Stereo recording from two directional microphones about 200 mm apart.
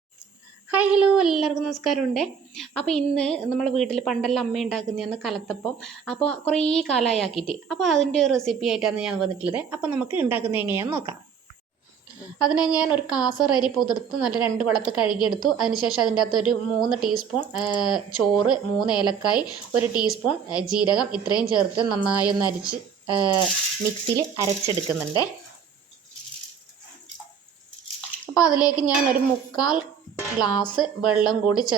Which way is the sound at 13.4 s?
5° right (ahead or behind).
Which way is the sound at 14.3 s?
25° left (ahead or behind).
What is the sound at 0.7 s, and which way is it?
A woman's voice, 5° right (ahead or behind).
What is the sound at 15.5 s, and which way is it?
Speech, centre (ahead or behind).